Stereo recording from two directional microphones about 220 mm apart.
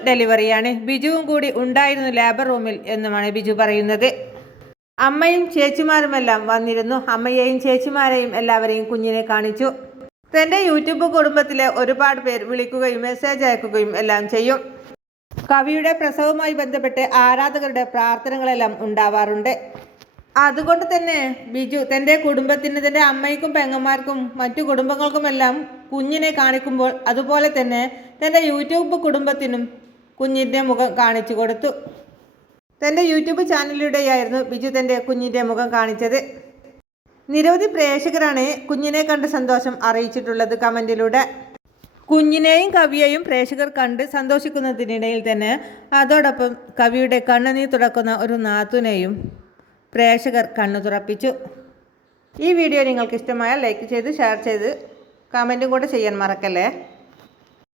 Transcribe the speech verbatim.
ഡെലിവറിയാണ്. ബിജുവും കൂടി ഉണ്ടായിരുന്നു ലേബർ റൂമിൽ എന്നുമാണ് ബിജു പറയുന്നത്. അമ്മയും ചേച്ചിമാരുമെല്ലാം വന്നിരുന്നു. അമ്മയെയും ചേച്ചിമാരെയും എല്ലാവരെയും കുഞ്ഞിനെ കാണിച്ചു. തൻ്റെ യൂട്യൂബ് കുടുംബത്തിലെ ഒരുപാട് പേർ വിളിക്കുകയും മെസ്സേജ് അയക്കുകയും എല്ലാം ചെയ്യും. കവിയുടെ പ്രസവവുമായി ബന്ധപ്പെട്ട് ആരാധകരുടെ പ്രാർത്ഥനകളെല്ലാം ഉണ്ടാവാറുണ്ട്. അതുകൊണ്ട് തന്നെ ബിജു തൻ്റെ കുടുംബത്തിന്, തൻ്റെ അമ്മയ്ക്കും പെങ്ങന്മാർക്കും മറ്റു കുടുംബങ്ങൾക്കുമെല്ലാം കുഞ്ഞിനെ കാണിക്കുമ്പോൾ അതുപോലെ തന്നെ തൻ്റെ യൂട്യൂബ് കുടുംബത്തിനും കുഞ്ഞിൻ്റെ മുഖം കാണിച്ചു കൊടുത്തു. തൻ്റെ യൂട്യൂബ് ചാനലിലൂടെയായിരുന്നു ബിജു തൻ്റെ കുഞ്ഞിൻ്റെ മുഖം കാണിച്ചത്. നിരവധി പ്രേക്ഷകരാണ് കുഞ്ഞിനെ കണ്ട് സന്തോഷം അറിയിച്ചിട്ടുള്ളത് കമൻറ്റിലൂടെ. കുഞ്ഞിനെയും കവിയെയും പ്രേക്ഷകർ കണ്ട് സന്തോഷിക്കുന്നതിനിടയിൽ തന്നെ അതോടൊപ്പം കവിയുടെ കണ്ണുനീർ തുടക്കുന്ന ഒരു നാത്തുനെയും പ്രേക്ഷകർ കണ്ണു തുറപ്പിച്ചു. ഈ വീഡിയോ നിങ്ങൾക്ക് ഇഷ്ടമായാൽ ലൈക്ക് ചെയ്ത് ഷെയർ ചെയ്ത് കമൻറ്റും കൂടെ ചെയ്യാൻ മറക്കല്ലേ.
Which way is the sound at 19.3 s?
25° left (ahead or behind).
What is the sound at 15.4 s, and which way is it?
A woman's voice, 25° left (ahead or behind).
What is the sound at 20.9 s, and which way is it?
A woman's voice, 35° left (ahead or behind).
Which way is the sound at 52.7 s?
50° right (ahead or behind).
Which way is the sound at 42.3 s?
45° left (ahead or behind).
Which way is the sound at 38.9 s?
5° right (ahead or behind).